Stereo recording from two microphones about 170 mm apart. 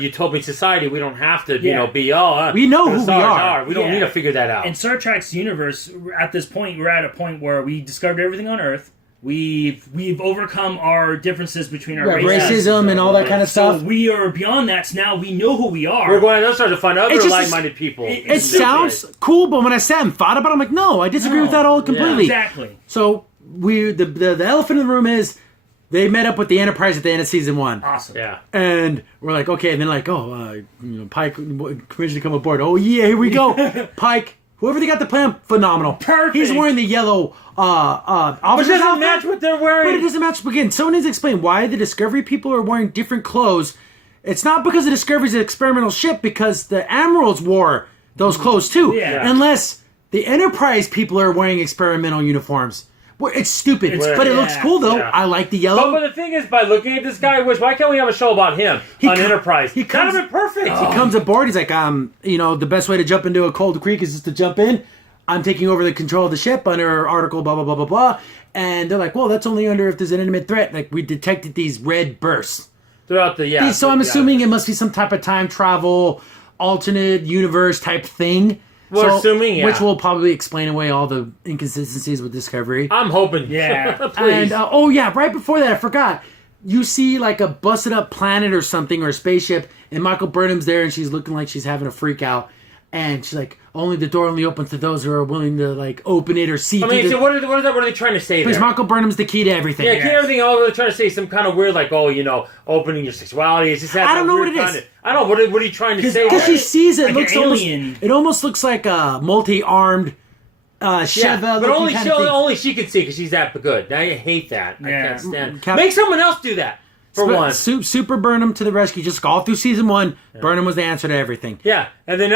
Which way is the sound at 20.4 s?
10° left (ahead or behind).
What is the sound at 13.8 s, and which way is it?
A man's voice, 65° left (ahead or behind).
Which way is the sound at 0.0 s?
20° left (ahead or behind).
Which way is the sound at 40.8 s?
10° left (ahead or behind).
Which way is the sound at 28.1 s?
20° left (ahead or behind).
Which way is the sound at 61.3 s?
10° left (ahead or behind).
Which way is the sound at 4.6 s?
65° left (ahead or behind).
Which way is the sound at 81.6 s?
15° left (ahead or behind).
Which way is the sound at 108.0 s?
10° left (ahead or behind).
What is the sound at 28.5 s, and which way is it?
Speech, 10° left (ahead or behind).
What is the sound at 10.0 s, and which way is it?
A man's voice, 65° left (ahead or behind).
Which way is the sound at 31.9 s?
15° left (ahead or behind).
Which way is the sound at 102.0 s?
15° left (ahead or behind).